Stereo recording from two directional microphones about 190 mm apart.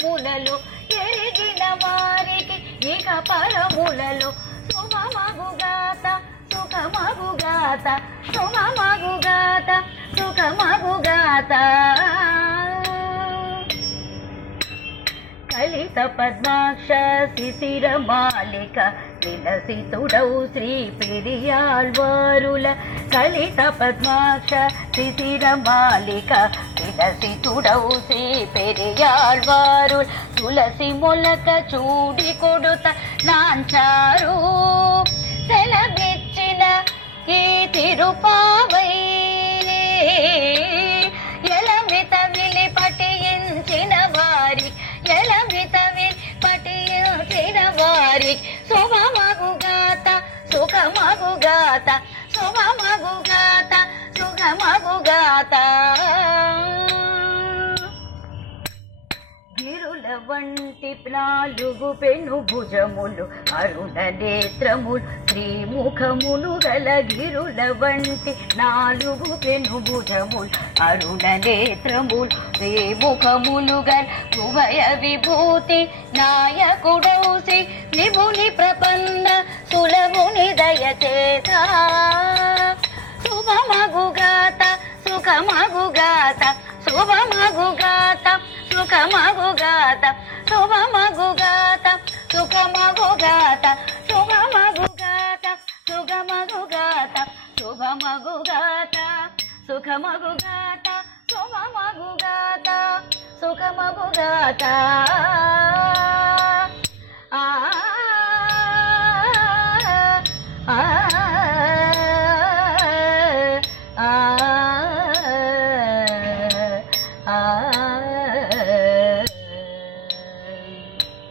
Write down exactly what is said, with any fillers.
మునలు ఎరిగిన వారికి ఇక పరములలో సుమమగుగాత సుఖమగుగాత సుమమగుగాత సుఖమగుగాత కలిత పద్మాక్ష శిశిర మాలిక విలసితుడౌ శ్రీ పెరియాళ్వారుల కలిత పద్మాక్ష శిశిర మాలిక విలసితుడౌ శ్రీ పెరియాళ్వారుల తులసి మొలక చూడి కొడుత నాంచారు సెలబిచ్చిన ఈ తిరుపావై ఎలమిత విలి పఠించిన వారి ఎలమిత విలి పఠించిన వారి శుభమగుగాత సుఖమగుగాత శుభమగుగాత సుఖమగుగాత గిరుల వంటి నాలుగు పెను భుజములు అరుణ నేత్రములు శ్రీముఖములు గల గిరుల వంటి నాలుగు పెను భుజములు అరుణ నేత్రములు శ్రీముఖములు గల ఉభయ విభూతి నాయకుడౌసి నిభుని ప్రపన్న సులభుని దయచేత శుభమగుగాత సుఖమగుగాత శుభమగుగాత సుఖమగుగాత శుభమగుగాత సుఖమగుగాత శుభమగుగాత సుఖమగుగాత శుభమగుగాత సుఖమగుగాత శుభమగుగాత సుఖమగుగాత ఆ ఆ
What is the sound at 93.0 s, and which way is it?
Music, 30° left (ahead or behind).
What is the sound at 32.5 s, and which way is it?
Music, 15° left (ahead or behind).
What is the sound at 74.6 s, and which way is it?
Music, 45° left (ahead or behind).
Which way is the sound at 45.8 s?
50° left (ahead or behind).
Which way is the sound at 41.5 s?
50° left (ahead or behind).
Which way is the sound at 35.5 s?
40° left (ahead or behind).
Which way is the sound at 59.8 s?
15° left (ahead or behind).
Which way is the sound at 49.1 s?
50° left (ahead or behind).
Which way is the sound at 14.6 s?
45° right (ahead or behind).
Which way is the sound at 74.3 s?
25° left (ahead or behind).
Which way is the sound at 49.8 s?
45° left (ahead or behind).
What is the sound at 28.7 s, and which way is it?
Music, 15° left (ahead or behind).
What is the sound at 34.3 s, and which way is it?
Speech, 40° left (ahead or behind).